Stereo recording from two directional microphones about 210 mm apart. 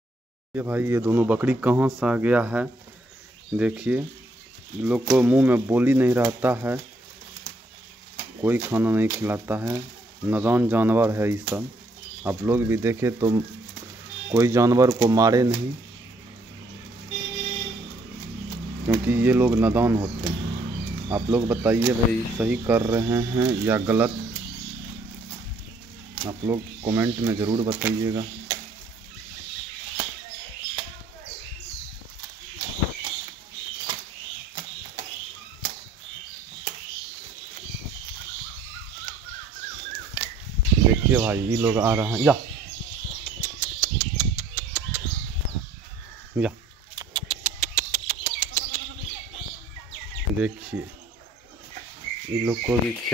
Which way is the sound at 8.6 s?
10° right (ahead or behind).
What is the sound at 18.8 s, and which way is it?
Speech, 10° right (ahead or behind).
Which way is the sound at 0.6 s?
10° right (ahead or behind).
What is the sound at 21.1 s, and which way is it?
Speech, 10° right (ahead or behind).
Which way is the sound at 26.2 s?
20° right (ahead or behind).